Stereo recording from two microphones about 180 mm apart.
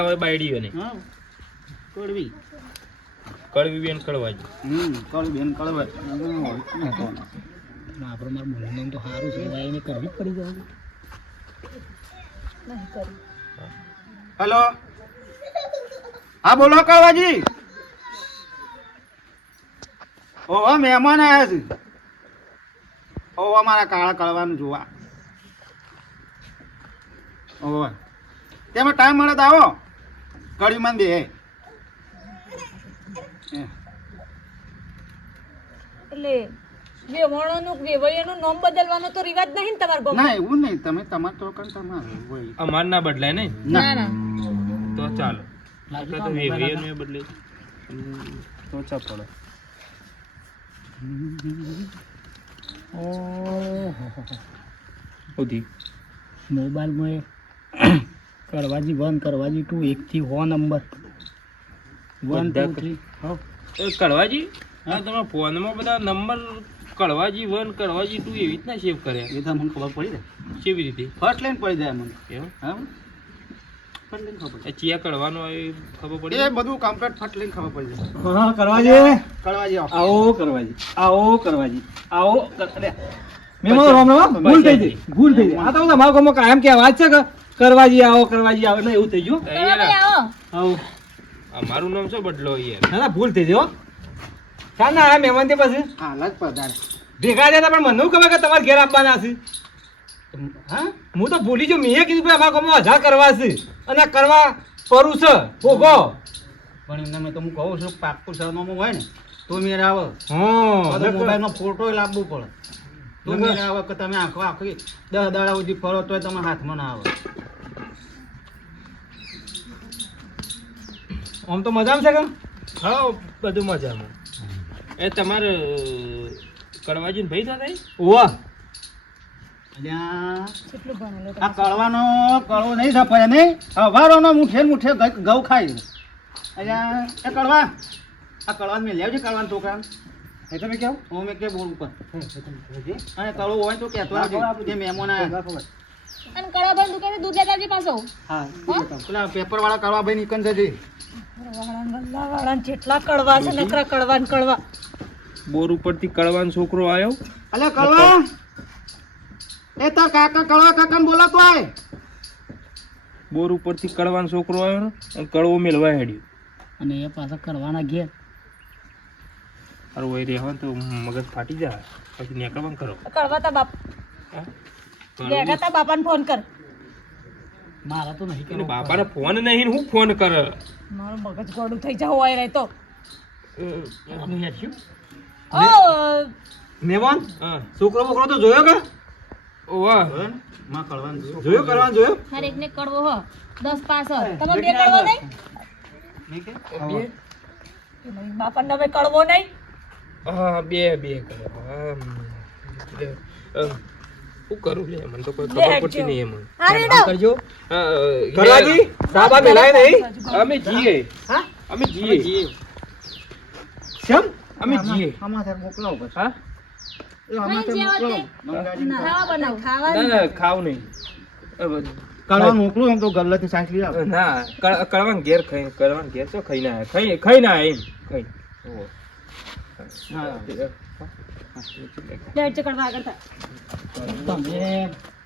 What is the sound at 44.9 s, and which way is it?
A man's voice, 10° right (ahead or behind).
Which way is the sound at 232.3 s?
Centre (ahead or behind).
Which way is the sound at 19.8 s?
30° left (ahead or behind).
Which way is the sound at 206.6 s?
15° right (ahead or behind).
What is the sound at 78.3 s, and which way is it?
Speech, 20° left (ahead or behind).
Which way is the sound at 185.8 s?
55° right (ahead or behind).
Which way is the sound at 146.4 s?
60° right (ahead or behind).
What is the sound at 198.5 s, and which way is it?
Speech, 10° right (ahead or behind).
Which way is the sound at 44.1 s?
30° right (ahead or behind).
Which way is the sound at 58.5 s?
5° right (ahead or behind).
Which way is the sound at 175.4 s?
15° right (ahead or behind).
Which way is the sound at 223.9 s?
15° right (ahead or behind).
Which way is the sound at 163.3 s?
5° right (ahead or behind).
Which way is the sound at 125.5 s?
50° right (ahead or behind).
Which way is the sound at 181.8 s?
55° right (ahead or behind).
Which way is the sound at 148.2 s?
Centre (ahead or behind).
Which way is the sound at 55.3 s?
10° right (ahead or behind).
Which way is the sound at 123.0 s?
10° right (ahead or behind).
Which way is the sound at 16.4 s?
Centre (ahead or behind).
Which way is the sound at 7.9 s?
Centre (ahead or behind).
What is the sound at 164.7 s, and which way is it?
Speech, 5° right (ahead or behind).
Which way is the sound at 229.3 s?
Centre (ahead or behind).